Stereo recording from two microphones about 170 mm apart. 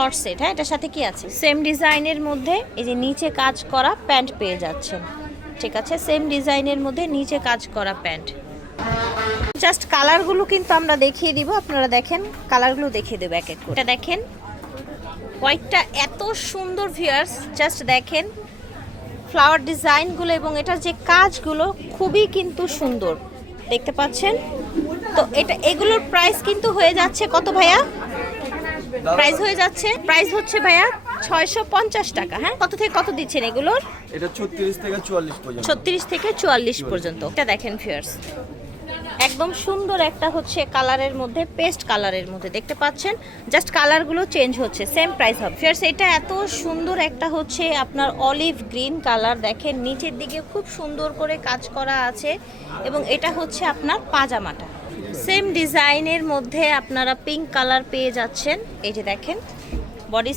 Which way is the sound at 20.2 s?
Centre (ahead or behind).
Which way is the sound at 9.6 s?
15° right (ahead or behind).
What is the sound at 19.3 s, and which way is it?
A woman's voice, centre (ahead or behind).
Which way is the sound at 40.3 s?
10° right (ahead or behind).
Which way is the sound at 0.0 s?
Centre (ahead or behind).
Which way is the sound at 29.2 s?
Centre (ahead or behind).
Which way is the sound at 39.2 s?
5° right (ahead or behind).